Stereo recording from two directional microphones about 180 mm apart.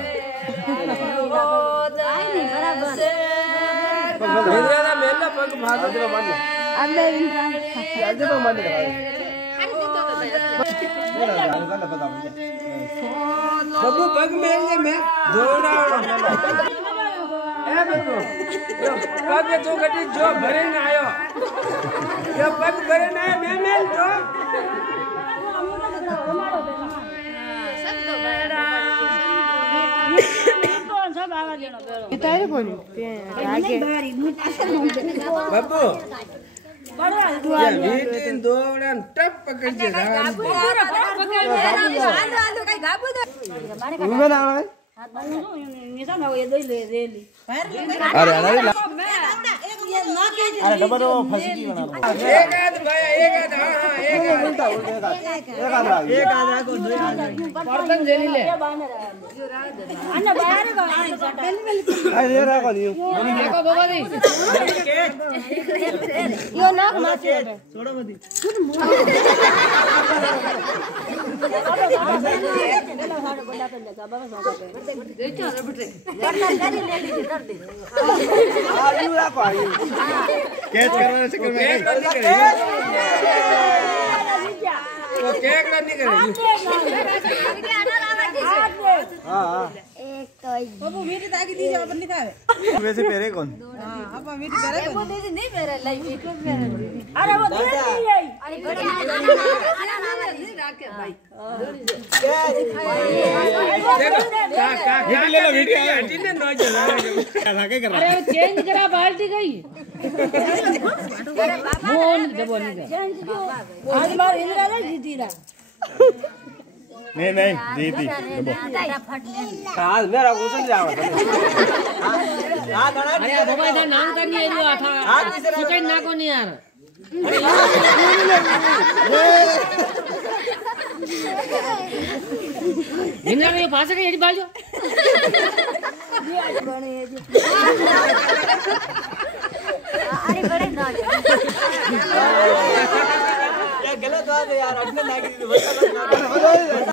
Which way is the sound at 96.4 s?
20° right (ahead or behind).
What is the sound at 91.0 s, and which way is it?
Speech, 35° right (ahead or behind).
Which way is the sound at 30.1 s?
45° left (ahead or behind).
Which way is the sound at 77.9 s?
60° left (ahead or behind).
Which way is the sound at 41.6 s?
15° left (ahead or behind).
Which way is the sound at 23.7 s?
25° left (ahead or behind).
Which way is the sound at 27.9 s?
20° right (ahead or behind).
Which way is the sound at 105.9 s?
65° left (ahead or behind).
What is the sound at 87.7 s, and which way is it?
Chatter, 5° left (ahead or behind).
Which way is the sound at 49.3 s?
40° right (ahead or behind).